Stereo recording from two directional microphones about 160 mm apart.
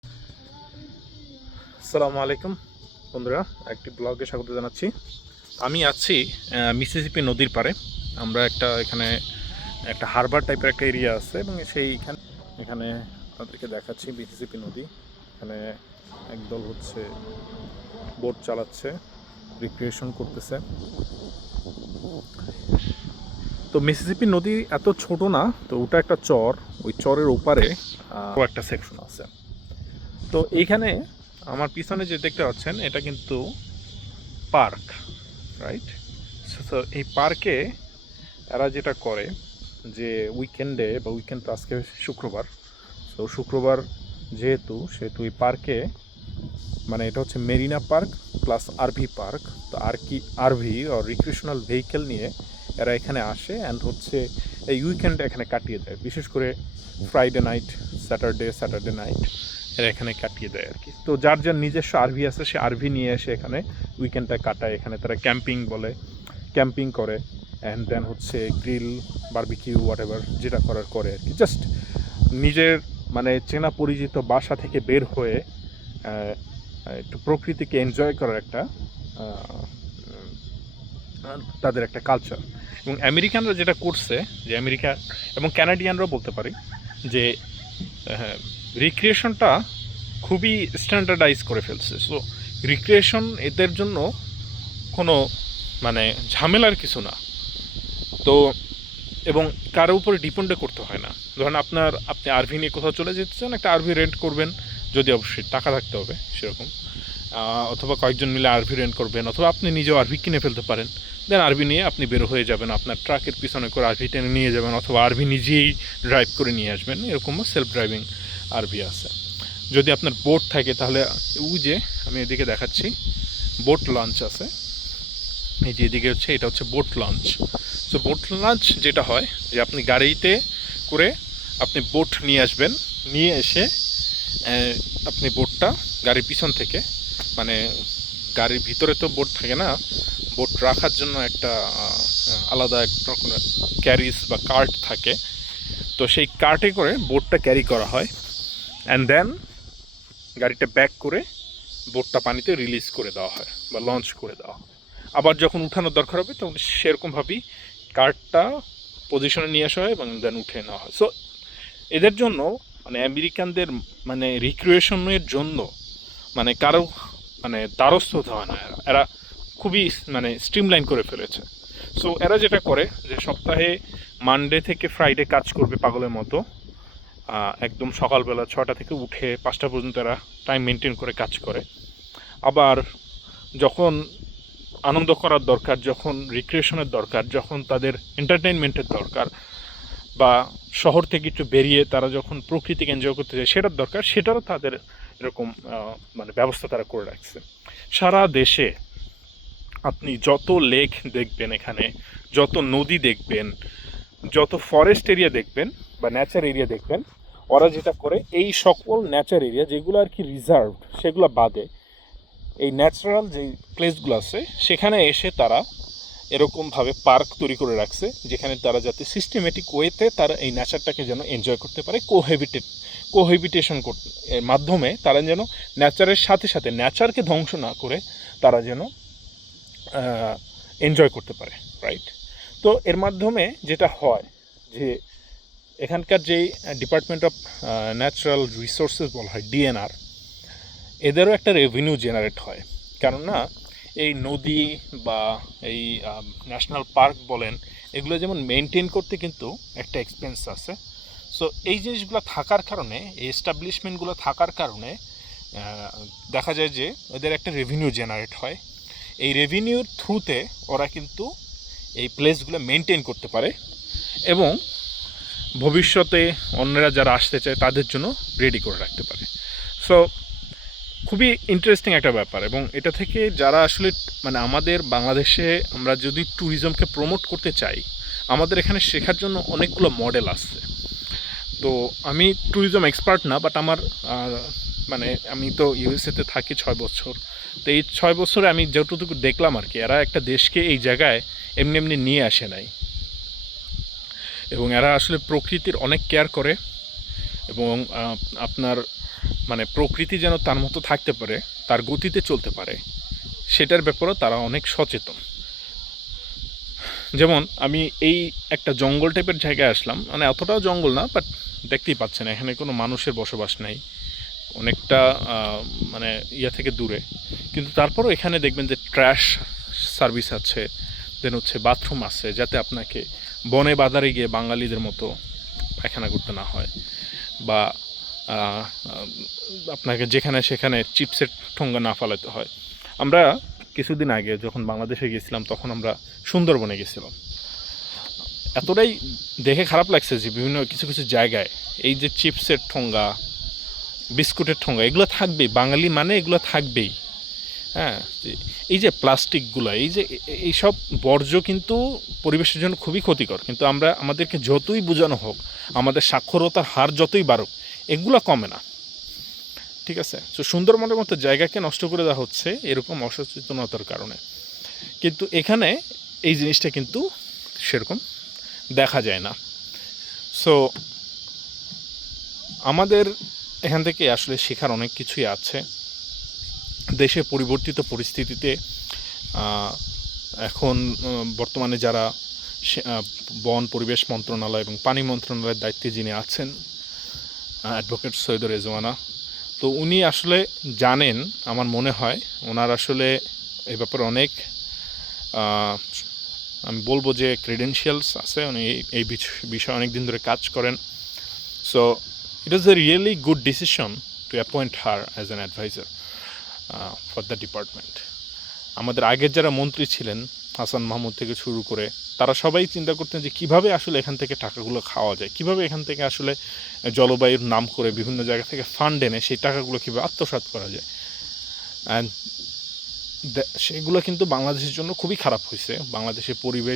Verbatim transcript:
আসসালামু আলাইকুম বন্ধুরা, একটি ব্লগে স্বাগত জানাচ্ছি। আমি আছি মিসিসিপি নদীর পাড়ে। আমরা একটা এখানে একটা হারবার টাইপের একটা এরিয়া আছে এবং সেইখানে এখানে আপনাদেরকে দেখাচ্ছি মিসিসিপি নদী। এখানে একদল হচ্ছে বোট চালাচ্ছে, রিক্রিয়েশন করতেছে। তো মিসিসিপি নদী এত ছোট না, তো ওটা একটা চর, ওই চরের ওপারে একটা সেকশন আছে। তো এইখানে আমার পিছনে যে দেখতে পাচ্ছেন এটা কিন্তু পার্ক, রাইট? সো এই পার্কে এরা যেটা করে যে উইকেন্ডে বা উইকেন্ড তো আজকে শুক্রবার, সো শুক্রবার যেহেতু সেহেতু এই পার্কে মানে এটা হচ্ছে Marina park plus RV park. তো আর কি আরভি আর রিক্রিয়েশনাল ভেহিকেল নিয়ে এরা এখানে আসে অ্যান্ড হচ্ছে এই উইকেন্ডে এখানে কাটিয়ে দেয়, বিশেষ করে Friday night, Saturday Saturday night এরা এখানে কাটিয়ে দেয় আর কি। তো যার যার নিজস্ব আরভি আছে সে আরভি নিয়ে এসে এখানে উইকেন্ডটা কাটায়। এখানে তারা ক্যাম্পিং বলে, ক্যাম্পিং করে অ্যান্ড দেন হচ্ছে গ্রিল, বারবিকিউ, হোয়াট এভার যেটা করার করে আর কি। জাস্ট নিজের মানে চেনা পরিচিত বাসা থেকে বের হয়ে একটু প্রকৃতিকে এনজয় করার একটা তাদের একটা কালচার। এবং আমেরিকানরা যেটা করছে যে আমেরিকা এবং ক্যানাডিয়ানরাও বলতে পারি যে রিক্রিয়েশনটা খুবই স্ট্যান্ডার্ডাইজ করে ফেলছে। সো রিক্রিয়েশন এদের জন্য কোনো মানে ঝামেলার কিছু না, তো এবং কারোর উপরে ডিপেন্ডে করতে হয় না। ধরেন আপনার আপনি আরভি নিয়ে কোথাও চলে যেতে চান, একটা আরভি রেন্ট করবেন, যদি অবশ্যই টাকা থাকতে হবে সেরকম, অথবা কয়েকজন মিলে আরভি রেন্ট করবেন, অথবা আপনি নিজেও আরভি কিনে ফেলতে পারেন। দেন আরভি নিয়ে আপনি বের হয়ে যাবেন, আপনার ট্রাকের পিছনে করে আরভি টেনে নিয়ে যাবেন, অথবা আরভি নিজেই ড্রাইভ করে নিয়ে আসবেন। এরকমও সেলফ ড্রাইভিং আরভি আছে। যদি আপনার বোট থাকে তাহলে ওই যে আমি এদিকে দেখাচ্ছি বোট লঞ্চ আছে, এই যে এদিকে হচ্ছে এটা হচ্ছে বোট লঞ্চ। তো বোট লঞ্চ যেটা হয় যে আপনি গাড়িতে করে আপনি বোট নিয়ে আসবেন, নিয়ে এসে আপনি বোটটা গাড়ির পিছন থেকে মানে গাড়ির ভিতরে তো বোট থাকে না, বোট রাখার জন্য একটা আলাদা একটা ক্যারিজ বা কার্ট থাকে, তো সেই কার্টে করে বোটটা ক্যারি করা হয় অ্যান্ড দেন গাড়িটা ব্যাক করে বোটটা পানিতে রিলিজ করে দেওয়া হয় বা লঞ্চ করে দেওয়া হয়। আবার যখন উঠানোর দরকার হবে তখন সেরকমভাবেই কার্টটা পজিশনে নিয়ে আসা হয় এবং দেন উঠে নেওয়া হয়। সো এদের জন্য মানে আমেরিকানদের মানে রিক্রিয়েশনের জন্য মানে কারো মানে দ্বারস্থ হতে হয় না, এরা খুবই মানে স্ট্রিমলাইন করে ফেলেছে। সো এরা যেটা করে যে সপ্তাহে মানডে থেকে ফ্রাইডে কাজ করবে পাগলের মতো, একদম সকালবেলা ছটা থেকে উঠে পাঁচটা পর্যন্ত এরা টাইম মেনটেন করে কাজ করে। আবার যখন আনন্দ করার দরকার, যখন রিক্রিয়েশনের দরকার, যখন তাদের এন্টারটেনমেন্টের দরকার বা শহর থেকে একটু বেরিয়ে তারা যখন প্রকৃতিকে এনজয় করতে চায় সেটার দরকার, সেটারও তাদের এরকম মানে ব্যবস্থা তারা করে রাখছে। সারা দেশে আপনি যত লেক দেখবেন, এখানে যত নদী দেখবেন, যত ফরেস্ট এরিয়া দেখবেন বা ন্যাচার এরিয়া দেখবেন, ওরা যেটা করে এই সকল ন্যাচার এরিয়া যেগুলো আর কি রিজার্ভড সেগুলো বাদে এই ন্যাচারাল যে প্লেসগুলো আছে সেখানে এসে তারা এরকমভাবে পার্ক তৈরি করে রাখছে, যেখানে তারা যাতে সিস্টেমেটিক ওয়েতে তারা এই ন্যাচারটাকে যেন এনজয় করতে পারে, কোহেবিটেট কোহেবিটেশন করতে এর মাধ্যমে তারা যেন ন্যাচারের সাথে সাথে ন্যাচারকে ধ্বংস না করে তারা যেন এনজয় করতে পারে, রাইট? তো এর মাধ্যমে যেটা হয় যে এখানকার যেই ডিপার্টমেন্ট অফ ন্যাচারাল রিসোর্সেস বলা হয় ডিএনআর, এদেরও একটা রেভিনিউ জেনারেট হয়। কেননা এই নদী বা এই ন্যাশনাল পার্ক বলেন, এগুলো যেমন মেনটেন করতে কিন্তু একটা এক্সপেন্স আছে। সো এই জিনিসগুলো থাকার কারণে, এই এস্টাবলিশমেন্টগুলো থাকার কারণে দেখা যায় যে ওদের একটা রেভিনিউ জেনারেট হয়। এই রেভিনিউর থ্রুতে ওরা কিন্তু এই প্লেসগুলো মেনটেন করতে পারে এবং ভবিষ্যতে অন্যরা যারা আসতে চায় তাদের জন্য রেডি করে রাখতে পারে। সো খুবই ইন্টারেস্টিং একটা ব্যাপার, এবং এটা থেকে যারা আসলে মানে আমাদের বাংলাদেশে আমরা যদি ট্যুরিজমকে প্রমোট করতে চাই, আমাদের এখানে শেখার জন্য অনেকগুলো মডেল আসছে। তো আমি ট্যুরিজম এক্সপার্ট না, বাট আমার মানে আমি তো ইউএসএতে থাকি ছয় বছর। তো এই ছয় বছরে আমি যতটুকু দেখলাম আর কি, এরা একটা দেশকে এই জায়গায় এমনি এমনি নিয়ে আসে নাই, এবং এরা আসলে প্রকৃতির অনেক কেয়ার করে, এবং আপনার মানে প্রকৃতি যেন তার মতো থাকতে পারে, তার গতিতে চলতে পারে, সেটার ব্যাপারেও তারা অনেক সচেতন। যেমন আমি এই একটা জঙ্গল টাইপের জায়গায় আসলাম, মানে অতটাও জঙ্গল না, বাট দেখতেই পাচ্ছেন এখানে কোনো মানুষের বসবাস নেই, অনেকটা মানে ইয়া থেকে দূরে, কিন্তু তারপরও এখানে দেখবেন যে ট্র্যাশ সার্ভিস আছে, দেন হচ্ছে বাথরুম আছে, যাতে আপনাকে বনে বাজারে গিয়ে বাঙালিদের মতো পায়খানা করতে না হয়, বা আপনাকে যেখানে সেখানে চিপসের ঠোঙ্গা না ফালাতে হয়। আমরা কিছুদিন আগে যখন বাংলাদেশে গেছিলাম, তখন আমরা সুন্দরবনে গেছিলাম। এতটাই দেখে খারাপ লাগছে যে বিভিন্ন কিছু কিছু জায়গায় এই যে চিপসের ঠোঙ্গা, বিস্কুটের ঠোঙ্গা, এগুলো থাকবেই, বাঙালি মানে এগুলো থাকবেই। হ্যাঁ, এই যে প্লাস্টিকগুলো, এই যে এইসব বর্জ্য কিন্তু পরিবেশের জন্য খুবই ক্ষতিকর, কিন্তু আমরা আমাদেরকে যতই বোঝানো হোক, আমাদের সাক্ষরতার হার যতই বাড়ুক, এগুলো কমে না, ঠিক আছে? তো সুন্দরবনের মতো জায়গাকে নষ্ট করে দেওয়া হচ্ছে এরকম অসচেতনতার কারণে। কিন্তু এখানে এই জিনিসটা কিন্তু সেরকম দেখা যায় না। সো আমাদের এখান থেকে আসলে শেখার অনেক কিছুই আছে। দেশে পরিবর্তিত পরিস্থিতিতে এখন বর্তমানে যারা বন পরিবেশ মন্ত্রণালয় এবং পানি মন্ত্রণালয়ের দায়িত্বে যিনি আছেন, অ্যাডভোকেট সৈয়দ রেজওয়ানা, তো উনি আসলে জানেন, আমার মনে হয় ওনার আসলে এই ব্যাপারে অনেক আমি বলবো যে ক্রেডেনশিয়ালস আছে, উনি এই বিষয়ে অনেক দিন ধরে কাজ করেন। So it was a really good decision two appoint her as an adviser for the department. আমাদের আগের যারা মন্ত্রী ছিলেন, হাসান মাহমুদ থেকে শুরু করে, তারা সবাই চিন্তা করতেন যে কীভাবে আসলে এখান থেকে টাকাগুলো খাওয়া যায়, কীভাবে এখান থেকে আসলে জলবায়ুর নাম করে বিভিন্ন জায়গা থেকে ফান্ড এনে সেই টাকাগুলো কীভাবে আত্মসাৎ করা যায়। অ্যান্ড সেগুলো কিন্তু বাংলাদেশের জন্য খুবই খারাপ হয়েছে। বাংলাদেশের পরিবেশ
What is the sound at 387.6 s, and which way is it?
Speech, 10° left (ahead or behind).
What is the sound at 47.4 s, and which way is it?
Speech, 20° left (ahead or behind).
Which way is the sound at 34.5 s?
Centre (ahead or behind).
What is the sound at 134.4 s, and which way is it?
Speech, 5° left (ahead or behind).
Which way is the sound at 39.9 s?
15° left (ahead or behind).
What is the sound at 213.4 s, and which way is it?
Speech, 20° left (ahead or behind).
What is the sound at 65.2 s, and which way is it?
Speech, 5° left (ahead or behind).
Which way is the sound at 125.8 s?
15° right (ahead or behind).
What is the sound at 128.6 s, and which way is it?
Speech, 5° left (ahead or behind).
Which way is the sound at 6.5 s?
20° left (ahead or behind).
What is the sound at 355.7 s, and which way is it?
Speech, 10° left (ahead or behind).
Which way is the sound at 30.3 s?
25° left (ahead or behind).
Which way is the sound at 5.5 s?
5° left (ahead or behind).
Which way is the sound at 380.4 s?
5° left (ahead or behind).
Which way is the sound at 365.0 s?
5° left (ahead or behind).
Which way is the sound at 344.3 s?
5° left (ahead or behind).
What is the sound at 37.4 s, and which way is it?
Speech, centre (ahead or behind).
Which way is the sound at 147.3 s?
15° left (ahead or behind).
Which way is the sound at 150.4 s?
15° left (ahead or behind).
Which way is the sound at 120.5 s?
5° left (ahead or behind).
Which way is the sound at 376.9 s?
5° left (ahead or behind).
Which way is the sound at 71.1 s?
10° left (ahead or behind).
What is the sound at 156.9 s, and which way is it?
Speech, centre (ahead or behind).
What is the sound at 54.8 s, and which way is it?
Speech, 15° left (ahead or behind).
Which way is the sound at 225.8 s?
5° left (ahead or behind).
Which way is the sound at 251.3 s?
5° left (ahead or behind).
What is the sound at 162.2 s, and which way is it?
Speech, 15° left (ahead or behind).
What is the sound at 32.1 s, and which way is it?
Speech, 10° right (ahead or behind).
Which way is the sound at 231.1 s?
Centre (ahead or behind).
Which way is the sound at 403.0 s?
5° left (ahead or behind).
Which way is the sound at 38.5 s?
10° left (ahead or behind).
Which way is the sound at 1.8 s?
15° left (ahead or behind).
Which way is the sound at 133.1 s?
15° left (ahead or behind).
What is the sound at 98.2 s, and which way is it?
Speech, 5° left (ahead or behind).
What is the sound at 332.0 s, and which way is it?
Speech, centre (ahead or behind).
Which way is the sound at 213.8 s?
10° left (ahead or behind).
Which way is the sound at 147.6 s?
5° left (ahead or behind).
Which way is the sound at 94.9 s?
Centre (ahead or behind).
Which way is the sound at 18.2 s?
20° left (ahead or behind).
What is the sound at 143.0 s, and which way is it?
Speech, 5° left (ahead or behind).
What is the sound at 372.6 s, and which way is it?
Speech, 10° left (ahead or behind).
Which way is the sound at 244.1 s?
10° left (ahead or behind).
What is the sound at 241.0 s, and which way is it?
Speech, 5° left (ahead or behind).